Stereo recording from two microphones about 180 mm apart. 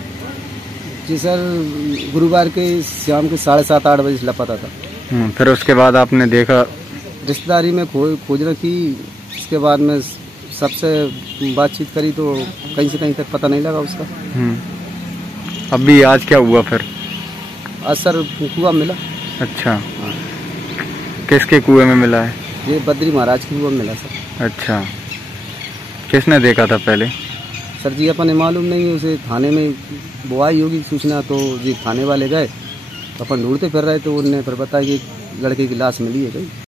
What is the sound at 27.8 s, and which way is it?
Speech, 30° right (ahead or behind).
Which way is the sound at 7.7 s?
10° right (ahead or behind).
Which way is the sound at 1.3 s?
10° right (ahead or behind).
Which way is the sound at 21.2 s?
5° right (ahead or behind).